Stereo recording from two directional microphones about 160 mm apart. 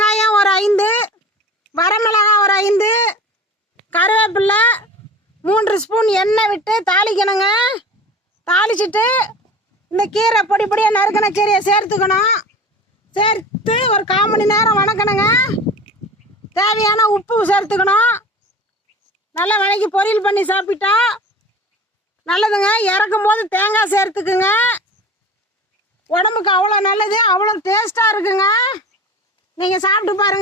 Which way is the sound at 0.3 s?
5° left (ahead or behind).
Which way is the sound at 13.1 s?
35° left (ahead or behind).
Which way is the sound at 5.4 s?
10° left (ahead or behind).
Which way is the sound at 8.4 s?
5° left (ahead or behind).